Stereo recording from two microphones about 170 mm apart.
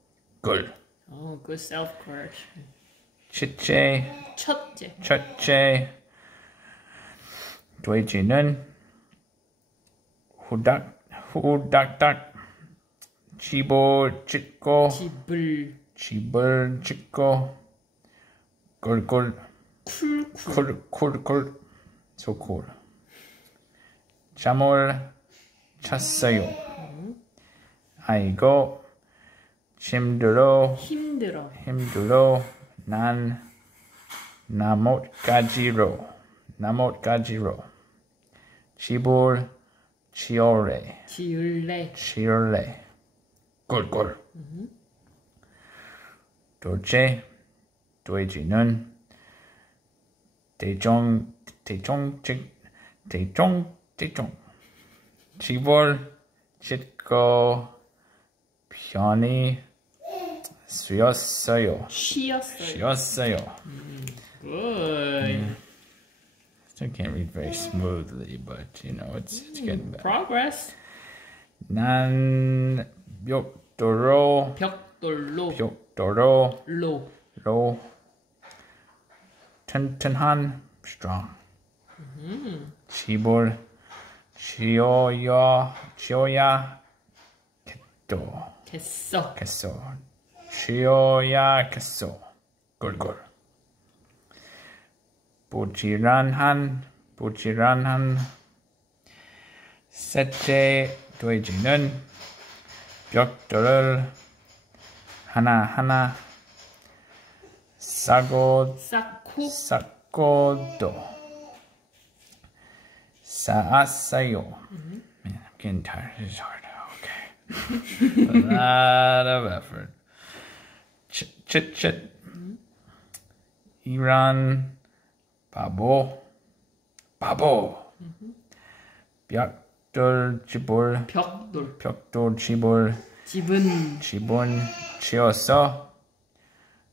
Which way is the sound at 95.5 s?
15° right (ahead or behind).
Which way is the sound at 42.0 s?
20° right (ahead or behind).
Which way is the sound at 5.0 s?
15° right (ahead or behind).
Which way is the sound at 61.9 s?
50° left (ahead or behind).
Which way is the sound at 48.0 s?
15° right (ahead or behind).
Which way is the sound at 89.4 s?
15° right (ahead or behind).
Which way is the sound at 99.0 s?
5° right (ahead or behind).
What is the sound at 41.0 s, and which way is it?
Speech, 50° left (ahead or behind).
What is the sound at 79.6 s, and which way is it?
Speech, 15° right (ahead or behind).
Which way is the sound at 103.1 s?
15° right (ahead or behind).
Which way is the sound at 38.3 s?
15° right (ahead or behind).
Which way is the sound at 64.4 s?
50° left (ahead or behind).